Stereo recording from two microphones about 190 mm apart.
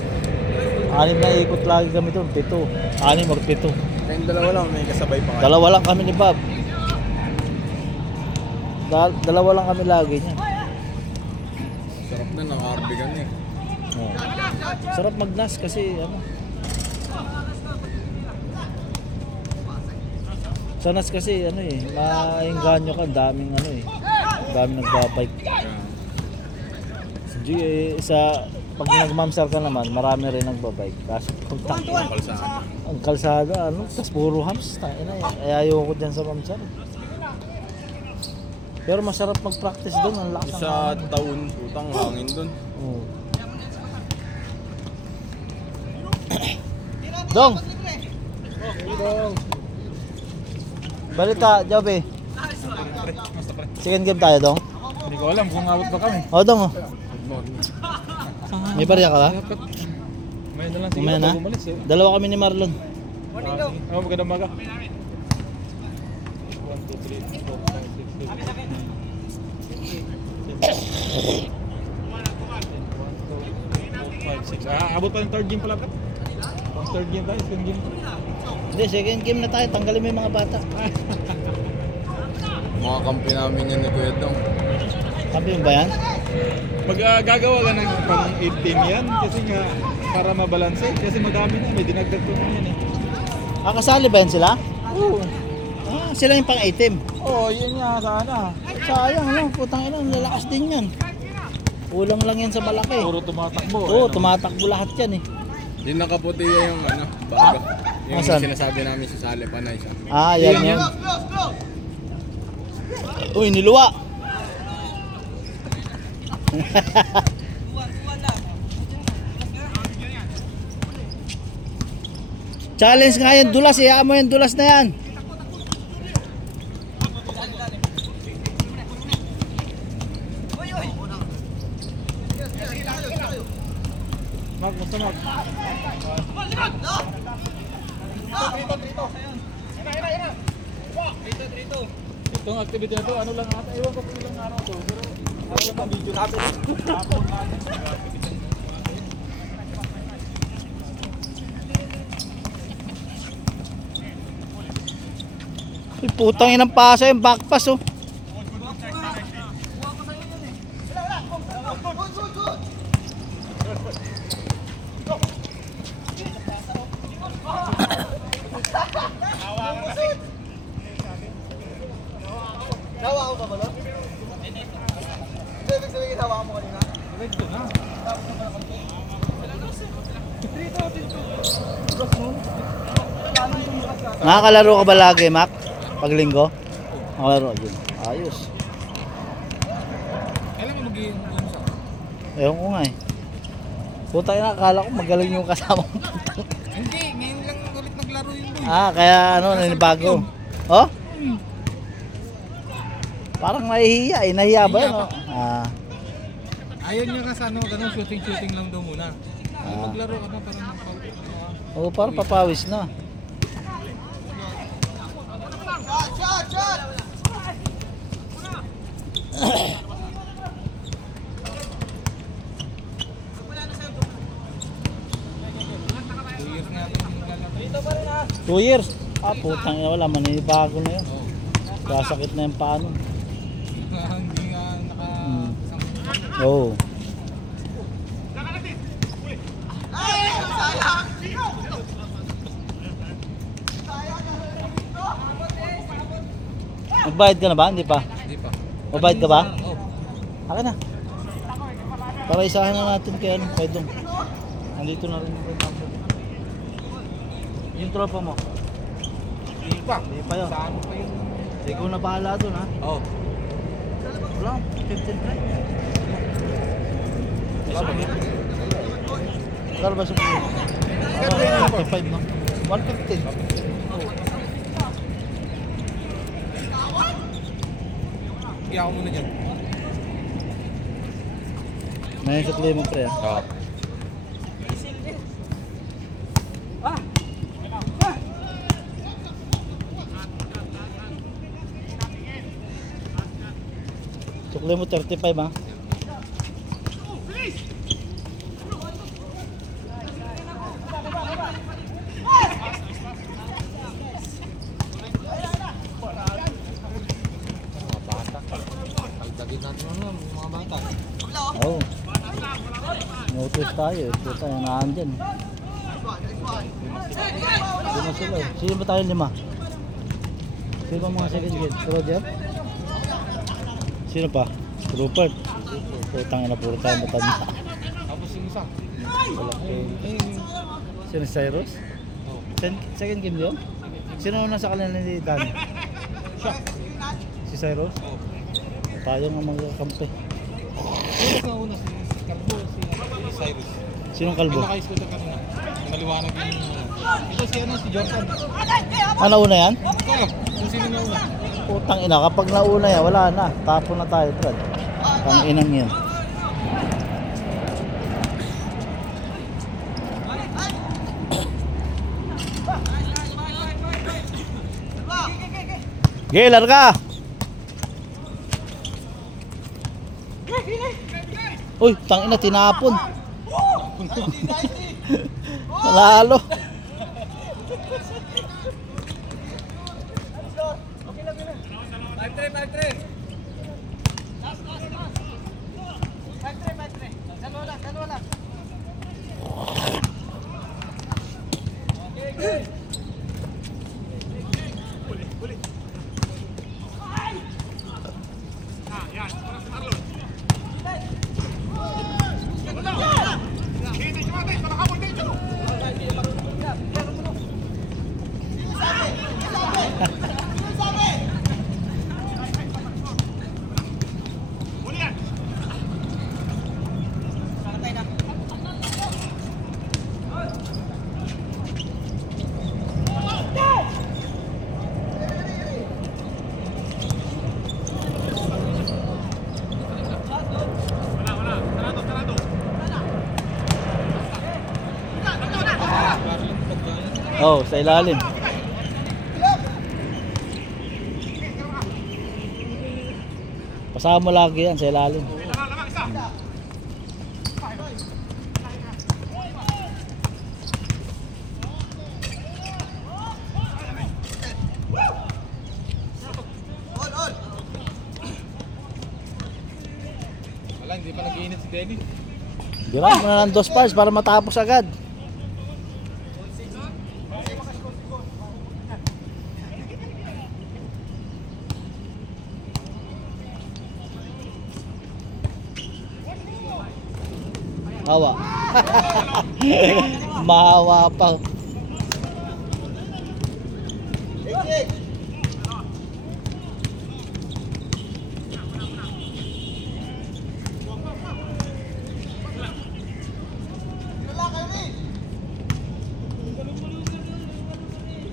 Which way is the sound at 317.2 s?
20° right (ahead or behind).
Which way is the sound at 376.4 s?
25° left (ahead or behind).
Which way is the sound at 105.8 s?
60° left (ahead or behind).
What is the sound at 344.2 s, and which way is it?
Speech, 40° right (ahead or behind).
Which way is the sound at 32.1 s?
55° left (ahead or behind).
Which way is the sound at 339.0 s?
50° right (ahead or behind).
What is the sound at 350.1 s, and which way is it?
Speech, 40° right (ahead or behind).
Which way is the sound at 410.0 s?
45° right (ahead or behind).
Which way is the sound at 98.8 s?
20° left (ahead or behind).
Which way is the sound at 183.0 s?
5° left (ahead or behind).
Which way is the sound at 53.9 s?
15° right (ahead or behind).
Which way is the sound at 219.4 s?
25° left (ahead or behind).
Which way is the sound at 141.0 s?
45° left (ahead or behind).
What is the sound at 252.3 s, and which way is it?
Speech, 25° right (ahead or behind).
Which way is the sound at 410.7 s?
35° left (ahead or behind).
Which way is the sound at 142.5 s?
30° right (ahead or behind).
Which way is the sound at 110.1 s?
20° right (ahead or behind).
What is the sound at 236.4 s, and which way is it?
Speech, 20° left (ahead or behind).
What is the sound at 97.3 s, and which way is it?
Speech, 20° right (ahead or behind).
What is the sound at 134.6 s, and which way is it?
Vehicle, 50° right (ahead or behind).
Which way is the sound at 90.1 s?
50° right (ahead or behind).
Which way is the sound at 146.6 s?
55° left (ahead or behind).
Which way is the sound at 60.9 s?
50° right (ahead or behind).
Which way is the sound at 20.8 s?
50° left (ahead or behind).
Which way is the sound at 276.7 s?
60° left (ahead or behind).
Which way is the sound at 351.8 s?
25° left (ahead or behind).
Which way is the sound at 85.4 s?
45° right (ahead or behind).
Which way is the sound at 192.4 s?
5° left (ahead or behind).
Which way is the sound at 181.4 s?
35° right (ahead or behind).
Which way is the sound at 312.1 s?
10° left (ahead or behind).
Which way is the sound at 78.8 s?
45° right (ahead or behind).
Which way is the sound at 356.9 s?
5° left (ahead or behind).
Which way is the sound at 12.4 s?
70° left (ahead or behind).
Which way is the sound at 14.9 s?
50° left (ahead or behind).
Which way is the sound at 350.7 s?
55° right (ahead or behind).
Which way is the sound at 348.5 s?
10° left (ahead or behind).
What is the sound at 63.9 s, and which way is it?
A man's voice, 50° right (ahead or behind).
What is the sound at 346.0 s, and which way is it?
Speech, 40° right (ahead or behind).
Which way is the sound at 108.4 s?
50° left (ahead or behind).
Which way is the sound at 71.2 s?
30° right (ahead or behind).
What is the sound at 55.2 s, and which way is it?
Speech, 70° left (ahead or behind).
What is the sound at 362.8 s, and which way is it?
Vehicle, 60° right (ahead or behind).